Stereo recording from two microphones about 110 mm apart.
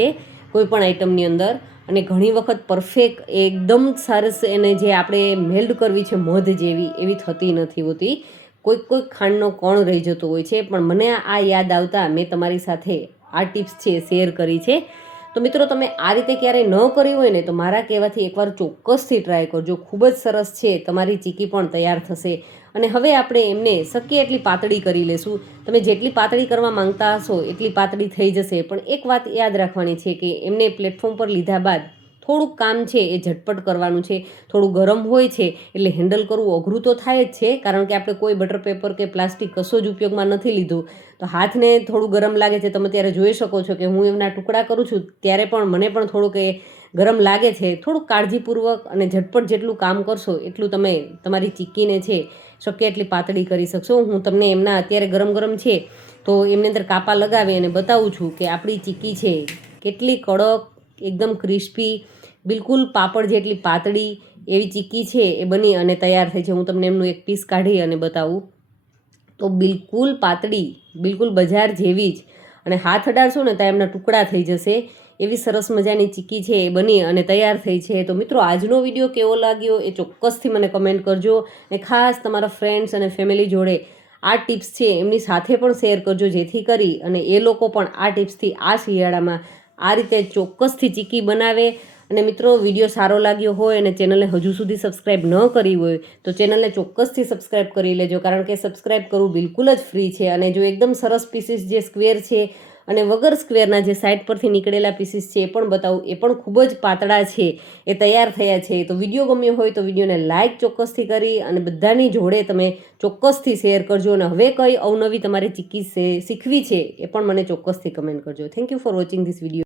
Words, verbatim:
કોઈ પણ આઈટમની અંદર. અને ઘણી વખત પરફેક્ટ એકદમ સરસ એને જે આપણે મેલ્ડ કરવી છે મધ જેવી એવી થતી નથી હોતી. કોઈક કોઈક ખાંડનો કણ રહી જતો હોય છે. પણ મને આ યાદ આવતા મેં તમારી સાથે આ ટિપ્સ છે શેર કરી છે. તો મિત્રો તમે આ રીતે ક્યારેય ન કરી હોય ને તો મારા કહેવાથી એકવાર ચોક્કસથી ટ્રાય કરજો. ખૂબ જ સરસ છે, તમારી ચીકી પણ તૈયાર થશે. અને હવે આપણે એમને શક્ય એટલી પાતળી કરી લેશું. તમે જેટલી પાતળી કરવા માંગતા હશો એટલી પાતળી થઈ જશે. પણ એક વાત યાદ રાખવાની છે કે એમને પ્લેટફોર્મ પર લીધા બાદ થોડુંક કામ છે એ ઝટપટ કરવાનું છે. થોડું ગરમ હોય છે એટલે હેન્ડલ કરવું અઘરું તો થાય જ છે, કારણ કે આપણે કોઈ બટર પેપર કે પ્લાસ્ટિક કશો જ ઉપયોગમાં નથી લીધું. તો હાથને થોડું ગરમ લાગે છે. તમે ત્યારે જોઈ શકો છો કે હું એમના ટુકડા કરું છું ત્યારે પણ મને પણ થોડુંક એ ગરમ લાગે છે. થોડુંક કાળજીપૂર્વક અને ઝટપટ જેટલું કામ કરશો એટલું તમે તમારી ચીક્કીને છે શક્ય એટલી પાતળી કરી શકશો. હું તમને એમના અત્યારે ગરમ ગરમ છે તો એમની અંદર કાપા લગાવી અને બતાવું છું કે આપણી ચીક્કી છે કેટલી કડક, એકદમ ક્રિસ્પી, બિલકુલ પાપડ જેટલી પાતળી એવી ચીક્કી છે એ બની અને તૈયાર થઈ છે. હું તમને એમનું એક પીસ કાઢી અને બતાવું તો બિલકુલ પાતળી, બિલકુલ બજાર જેવી જ. અને હાથ અડાડશો ને ત્યાં એમના ટુકડા થઈ જશે એવી સરસ મજાની ચીક્કી છે એ બની અને તૈયાર થઈ છે. તો મિત્રો આજનો વિડીયો કેવો લાગ્યો એ ચોક્કસથી મને કમેન્ટ કરજો. અને ખાસ તમારા ફ્રેન્ડ્સ અને ફેમિલી જોડે આ ટિપ્સ છે એમની સાથે પણ શેર કરજો, જેથી કરી અને એ લોકો પણ આ ટિપ્સથી આ શિયાળામાં આ રીતે ચોક્કસથી ચીક્કી બનાવે. અને મિત્રો વિડીયો સારો લાગ્યો હોય અને ચેનલને હજુ સુધી સબસ્ક્રાઈબ ન કરી હોય તો ચેનલને ચોક્કસથી સબસ્ક્રાઈબ કરી લેજો, કારણ કે સબસ્ક્રાઈબ કરવું બિલકુલ જ ફ્રી છે. અને જો એકદમ સરસ પીસીસ જે સ્ક્વેર છે અને વગર સ્ક્વેરના જે સાઈડ પરથી નીકળેલા પીસીસ છે એ પણ બતાવું, એ પણ ખૂબ જ પાતળા છે, એ તૈયાર થયા છે. તો વિડીયો ગમ્યો હોય તો વિડીયોને લાઇક ચોક્કસથી કરી અને બધાની જોડે તમે ચોક્કસથી શેર કરજો. અને હવે કઈ અવનવી તમારે ચીક્કી શીખવી છે એ પણ મને ચોક્કસથી કમેન્ટ કરજો. Thank you for watching this video.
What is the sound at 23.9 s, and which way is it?
A woman's voice, 25° right (ahead or behind).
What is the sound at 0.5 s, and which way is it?
A woman's voice, 30° right (ahead or behind).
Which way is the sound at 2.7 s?
30° right (ahead or behind).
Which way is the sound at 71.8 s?
20° right (ahead or behind).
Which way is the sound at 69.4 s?
25° right (ahead or behind).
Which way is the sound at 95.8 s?
20° right (ahead or behind).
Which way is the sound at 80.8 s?
20° right (ahead or behind).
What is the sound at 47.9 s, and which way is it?
Speech, 25° right (ahead or behind).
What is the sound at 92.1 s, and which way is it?
A woman's voice, 30° right (ahead or behind).